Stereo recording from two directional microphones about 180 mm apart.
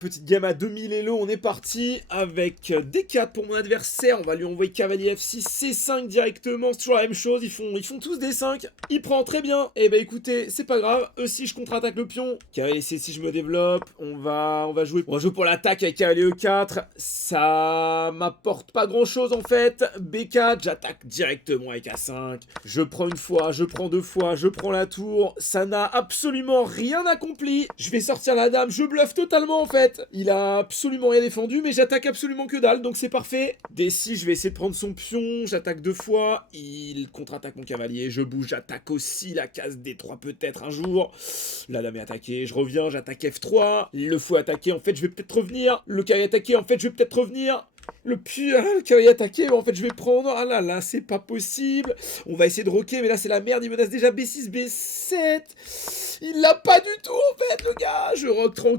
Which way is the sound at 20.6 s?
35° left (ahead or behind).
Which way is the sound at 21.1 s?
55° left (ahead or behind).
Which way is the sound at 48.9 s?
30° left (ahead or behind).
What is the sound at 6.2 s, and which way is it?
Speech, 60° left (ahead or behind).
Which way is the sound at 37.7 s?
40° left (ahead or behind).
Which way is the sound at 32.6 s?
40° left (ahead or behind).